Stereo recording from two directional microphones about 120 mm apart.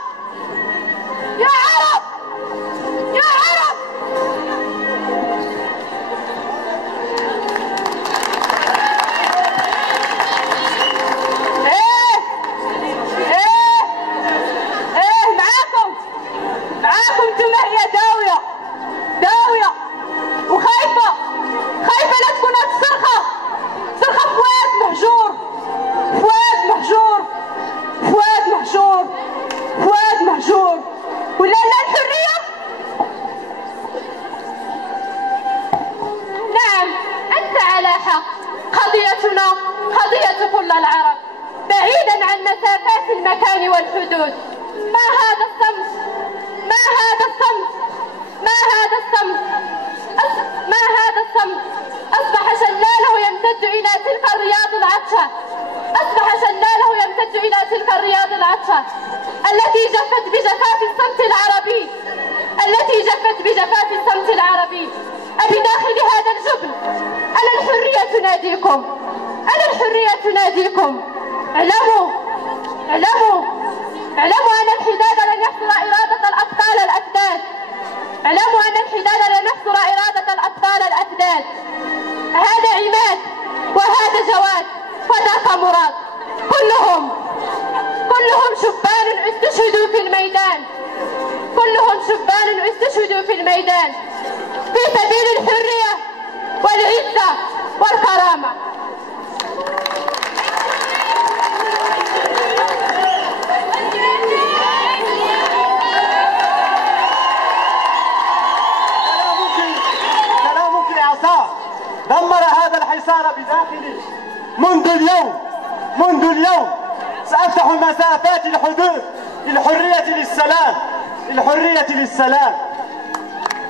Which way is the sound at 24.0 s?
35° left (ahead or behind).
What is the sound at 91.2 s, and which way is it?
Music, 30° left (ahead or behind).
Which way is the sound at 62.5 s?
35° left (ahead or behind).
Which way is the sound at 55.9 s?
35° left (ahead or behind).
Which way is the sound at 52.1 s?
35° left (ahead or behind).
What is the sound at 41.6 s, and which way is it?
Wind instrument, 30° left (ahead or behind).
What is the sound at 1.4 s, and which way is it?
Music, 35° left (ahead or behind).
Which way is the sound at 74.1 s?
25° left (ahead or behind).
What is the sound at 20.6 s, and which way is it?
Music, 35° left (ahead or behind).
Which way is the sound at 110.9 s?
30° left (ahead or behind).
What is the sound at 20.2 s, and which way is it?
Music, 30° left (ahead or behind).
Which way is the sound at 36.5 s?
30° left (ahead or behind).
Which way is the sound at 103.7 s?
20° right (ahead or behind).